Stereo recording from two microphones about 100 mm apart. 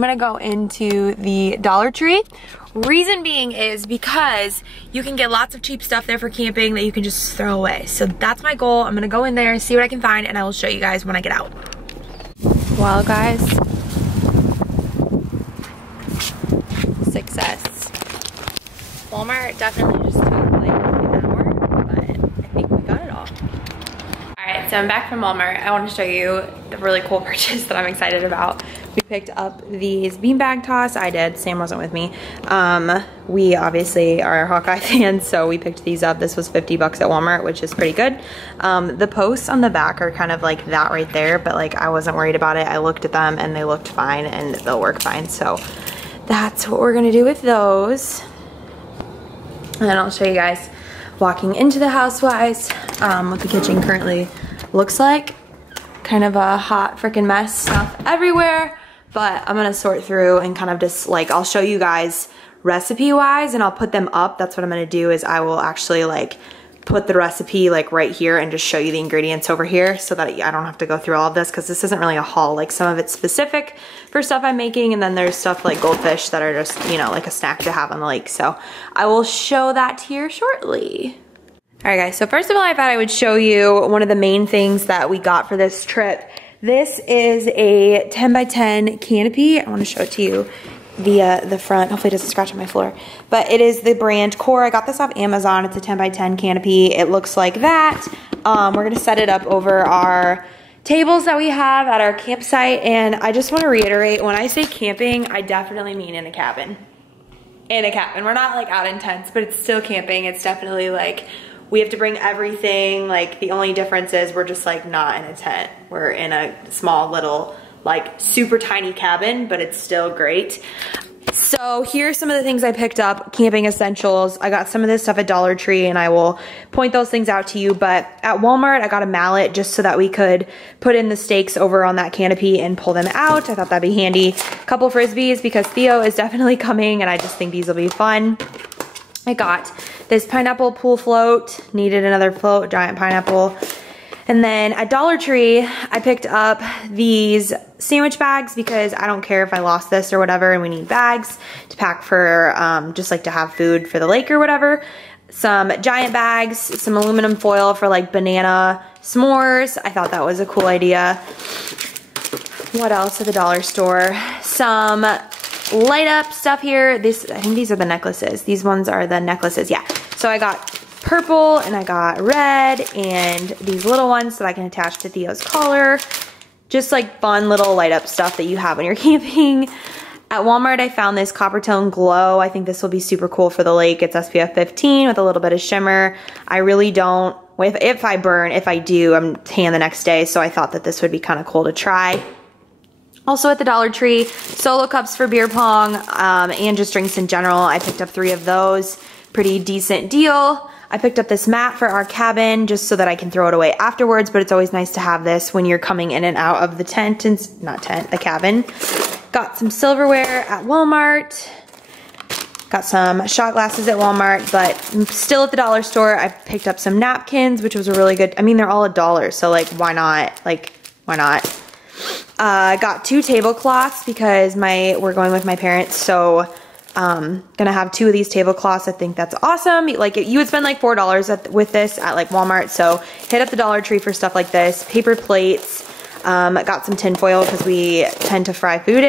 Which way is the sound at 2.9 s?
15° left (ahead or behind).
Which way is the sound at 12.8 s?
Centre (ahead or behind).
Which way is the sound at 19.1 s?
5° left (ahead or behind).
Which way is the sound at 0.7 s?
Centre (ahead or behind).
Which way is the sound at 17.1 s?
Centre (ahead or behind).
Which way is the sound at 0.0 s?
20° left (ahead or behind).